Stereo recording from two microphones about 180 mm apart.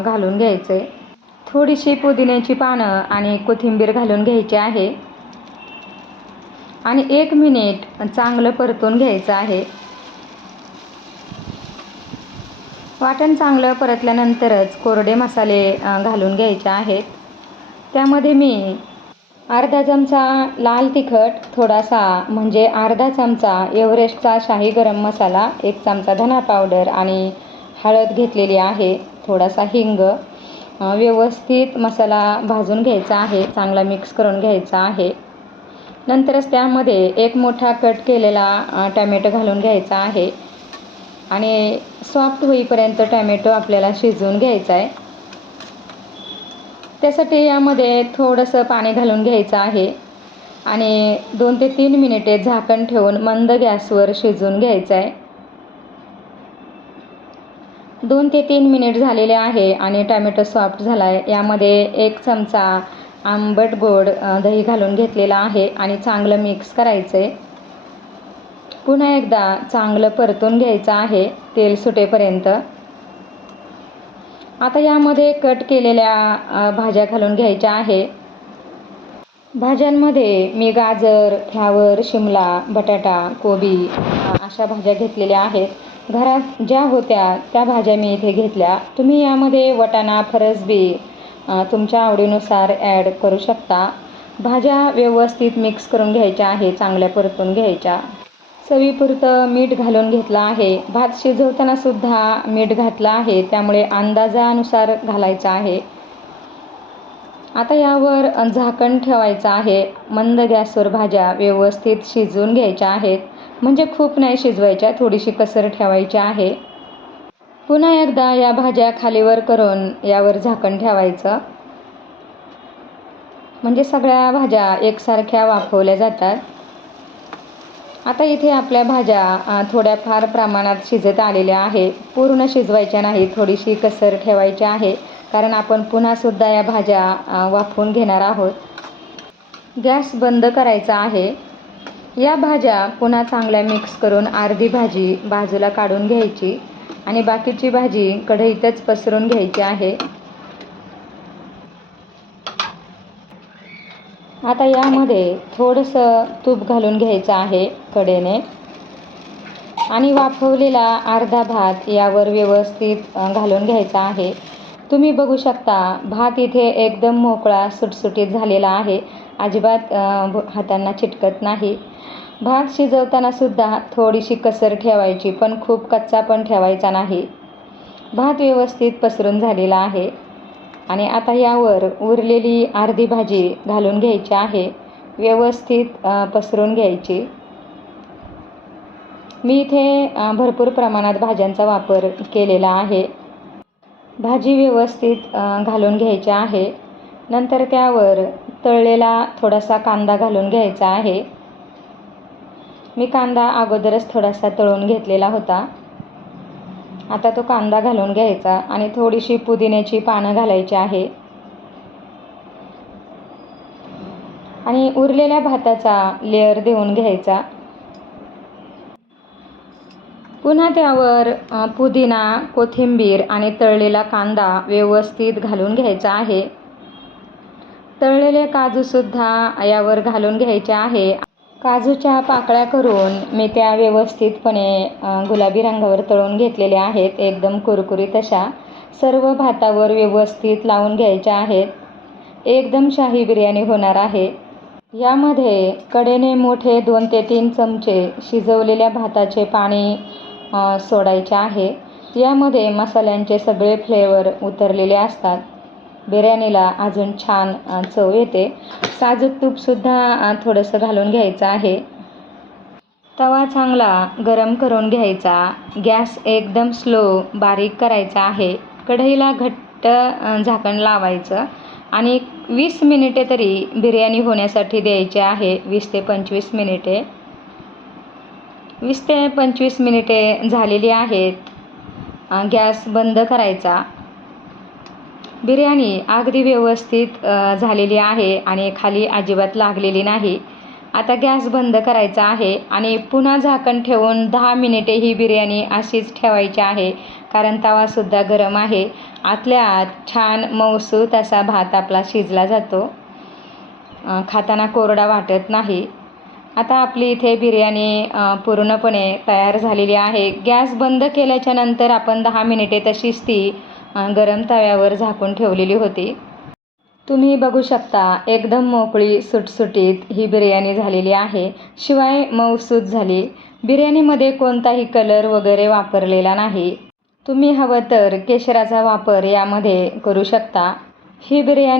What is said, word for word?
घालून घ्यायचं आहे. थोडीशी पुदिन्याची पानं आणि कोथिंबीर घालून घ्यायची आहे आणि एक मिनिट चांगलं परतून घ्यायचं आहे. वाटण चांगलं परतल्यानंतरच कोरडे मसाले घालून घ्यायचे आहेत. त्यामध्ये मी अर्धा चमचा लाल तिखट, थोडासा म्हणजे अर्धा चमचा एव्हरेस्टचा शाही गरम मसाला, एक चमचा धना पावडर आणि हळद घेतलेली आहे, थोडासा हिंग. व्यवस्थित मसाला भाजून घ्यायचा आहे, चांगला मिक्स करून घ्यायचा आहे. नंतरच त्यामध्ये एक मोठा कट केलेला टॅमॅटो घालून घ्यायचा आहे आणि सॉफ्ट होईपर्यंत टॅमॅटो आपल्याला शिजवून घ्यायचा आहे. त्यासाठी यामध्ये थोडंसं पाणी घालून घ्यायचं आहे आणि दोन ते तीन मिनिटे झाकण ठेवून मंद गॅसवर शिजवून घ्यायचं आहे. दोन ते तीन मिनिट झालेले आहे आणि टॅमॅटो सॉफ्ट झाला आहे. यामध्ये एक चमचा आंबट गोड दही घालून घेतलेला आहे आणि चांगलं मिक्स करायचं आहे. पुन्हा एकदा चांगलं परतून घ्यायचं आहे तेल सुटेपर्यंत. आता यामध्ये कट केलेल्या भाज्या घालून घ्यायच्या आहे. भाज्यांमध्ये मी गाजर, फ्लावर, शिमला, बटाटा, कोबी अशा भाज्या घेतलेल्या आहेत. घरात ज्या होत्या त्या भाज्या मी इथे घेतल्या. तुम्ही यामध्ये वाटाणा, फरसबी तुमच्या आवडीनुसार ॲड करू शकता. भाज्या व्यवस्थित मिक्स करून घ्यायच्या आहे, चांगल्या परतून घ्यायच्या. चवीपुरतं मीठ घालून घेतलं आहे. भात शिजवताना सुद्धा मीठ घातलं आहे, त्यामुळे अंदाजानुसार घालायचं आहे. आता यावर झाकण ठेवायचं आहे. मंद गॅसवर भाज्या व्यवस्थित शिजवून घ्यायच्या आहेत, म्हणजे खूप नाही शिजवायच्या, थोडीशी कसर ठेवायची आहे. पुन्हा एकदा या भाज्या खालीवर करून यावर झाकण ठेवायचं, म्हणजे सगळ्या भाज्या एकसारख्या वाफवल्या जातात. आता इथे आपल्या भाज्या थोड्याफार प्रमाणात शिजत आलेल्या आहे. पूर्ण शिजवायच्या नाही, थोडीशी कसर ठेवायची आहे, कारण आपण पुन्हासुद्धा या भाज्या वाफवून घेणार आहोत. गॅस बंद करायचा आहे. या भाज्या पुन्हा चांगल्या मिक्स करून अर्धी भाजी बाजूला काढून घ्यायची आणि बाकीची भाजी कढईतच पसरून घ्यायची आहे. आता यामध्ये थोडंसं तूप घालून घ्यायचं आहे कडेने आणि वाफवलेला अर्धा भात यावर व्यवस्थित घालून घ्यायचा आहे. तुम्ही बघू शकता भात इथे एकदम मोकळा सुटसुटीत झालेला आहे, अजिबात हातांना चिटकत नाही. भात शिजवताना सुद्धा थोडीशी कसर ठेवायची, पण खूप कच्चा पण ठेवायचा नाही. भात व्यवस्थित पसरून झालेला आहे आणि आता यावर उरलेली अर्धी भाजी घालून घ्यायची आहे, व्यवस्थित पसरून घ्यायची। मी इथे भरपूर प्रमाणात भाज्यांचा वापर केलेला आहे। भाजी व्यवस्थित घालून घ्यायची आहे। नंतर त्यावर तळलेला थोडासा कांदा घालून घ्यायचा आहे। मी कांदा अगोदरच थोडासा तळून घेतलेला होता। आता तो कांदा घालून घ्यायचा आणि थोडीशी पुदिन्याची पानं घालायची आहे आणि उरलेल्या भाताचा लेयर देऊन घ्यायचा। पुन्हा त्यावर पुदिना, कोथिंबीर आणि तळलेला कांदा व्यवस्थित घालून घ्यायचा आहे। तळलेले काजूसुद्धा यावर घालून घ्यायचे आहे। काजूच्या पाकळ्या करून मी त्या व्यवस्थितपणे गुलाबी रंगावर तळून घेतलेल्या आहेत, एकदम कुरकुरीत अशा। सर्व भातावर व्यवस्थित लावून घ्यायच्या आहेत। एकदम शाही बिर्याणी होणार आहे। यामध्ये कडेने मोठे दोन ते तीन चमचे शिजवलेल्या भाताचे पाणी सोडायचे आहे। यामध्ये मसाल्यांचे सगळे फ्लेवर उतरलेले असतात, बिर्याणीला अजून छान चव येते। साजूक तूपसुद्धा थोडंसं घालून घ्यायचं आहे। तवा चांगला गरम करून घ्यायचा, गॅस एकदम स्लो बारीक करायचा आहे। कढईला घट्ट झाकण लावायचं आणि वीस मिनिटे तरी बिर्याणी होण्यासाठी द्यायची आहे, वीस ते पंचवीस मिनिटे। वीस ते पंचवीस मिनिटे झालेली आहेत। गॅस बंद करायचा। बिर्याणी अगदी व्यवस्थित झालेली आहे आणि खाली अजिबात लागलेली नाही। आता गॅस बंद करायचा आहे आणि पुन्हा झाकण ठेवून दहा मिनिटे ही बिर्याणी अशीच ठेवायची आहे, कारण तवासुद्धा गरम आहे। आतल्या आत छान मऊसूत असा भात आपला शिजला जातो, खाताना कोरडा वाटत नाही। आता आपली इथे बिर्याणी पूर्णपणे तयार झालेली आहे। गॅस बंद केल्याच्या नंतर आपण दहा मिनिटे तशीच ती गरम तव्यावर झाकून ठेवलेली होती। तुम्ही बघू शकता एकदम मोकळी सुटसुटीत ही बिर्याणी झालेली आहे, शिवाय मऊसूत झाली। बिर्याणीमध्ये कोणताही कलर वगैरे वापरलेला नाही। तुम्ही हवं तर केशराचा वापर यामध्ये करू शकता। ही बिर्याणी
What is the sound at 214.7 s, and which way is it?
A woman's voice, 30° left (ahead or behind).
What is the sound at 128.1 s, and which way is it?
A woman's voice, 25° left (ahead or behind).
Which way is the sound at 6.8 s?
25° left (ahead or behind).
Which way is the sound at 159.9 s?
25° left (ahead or behind).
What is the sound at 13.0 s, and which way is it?
A woman's voice, 25° left (ahead or behind).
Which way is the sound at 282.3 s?
35° left (ahead or behind).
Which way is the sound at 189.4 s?
25° left (ahead or behind).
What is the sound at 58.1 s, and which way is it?
A woman's voice, 30° left (ahead or behind).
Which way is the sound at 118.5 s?
25° left (ahead or behind).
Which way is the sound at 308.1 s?
30° left (ahead or behind).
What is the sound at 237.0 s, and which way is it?
A woman's voice, 30° left (ahead or behind).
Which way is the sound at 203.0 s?
30° left (ahead or behind).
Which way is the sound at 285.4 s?
35° left (ahead or behind).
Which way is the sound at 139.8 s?
20° left (ahead or behind).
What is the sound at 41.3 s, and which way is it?
A woman's voice, 25° left (ahead or behind).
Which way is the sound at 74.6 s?
30° left (ahead or behind).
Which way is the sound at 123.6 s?
30° left (ahead or behind).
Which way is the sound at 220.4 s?
25° left (ahead or behind).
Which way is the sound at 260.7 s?
30° left (ahead or behind).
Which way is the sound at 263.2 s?
35° left (ahead or behind).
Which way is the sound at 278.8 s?
30° left (ahead or behind).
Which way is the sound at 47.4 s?
30° left (ahead or behind).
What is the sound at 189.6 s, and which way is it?
A woman's voice, 30° left (ahead or behind).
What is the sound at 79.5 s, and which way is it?
A woman's voice, 30° left (ahead or behind).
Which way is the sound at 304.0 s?
30° left (ahead or behind).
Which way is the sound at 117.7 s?
25° left (ahead or behind).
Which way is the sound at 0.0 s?
25° left (ahead or behind).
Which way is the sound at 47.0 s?
30° left (ahead or behind).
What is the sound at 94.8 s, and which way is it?
A woman's voice, 30° left (ahead or behind).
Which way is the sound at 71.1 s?
30° left (ahead or behind).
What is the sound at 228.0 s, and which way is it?
A woman's voice, 25° left (ahead or behind).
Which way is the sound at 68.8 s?
25° left (ahead or behind).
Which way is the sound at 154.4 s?
30° left (ahead or behind).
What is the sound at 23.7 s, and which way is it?
A woman's voice, 25° left (ahead or behind).